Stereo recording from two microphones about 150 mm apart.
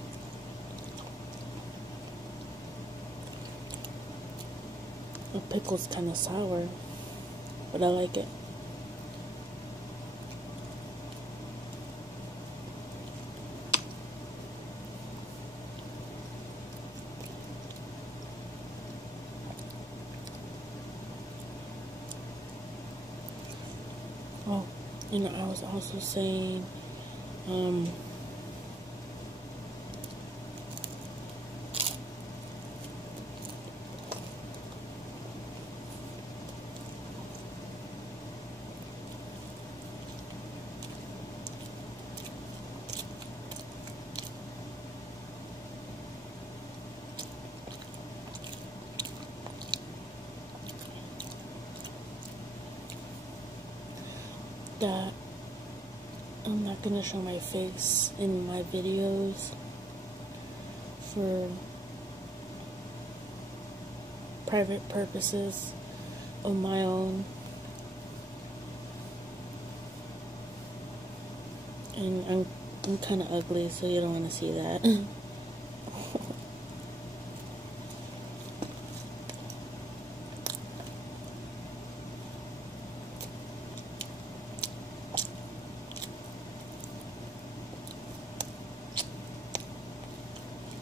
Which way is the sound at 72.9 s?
30° right (ahead or behind).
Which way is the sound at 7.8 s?
30° right (ahead or behind).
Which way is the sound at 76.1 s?
45° right (ahead or behind).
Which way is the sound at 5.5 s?
30° right (ahead or behind).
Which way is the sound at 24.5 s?
25° right (ahead or behind).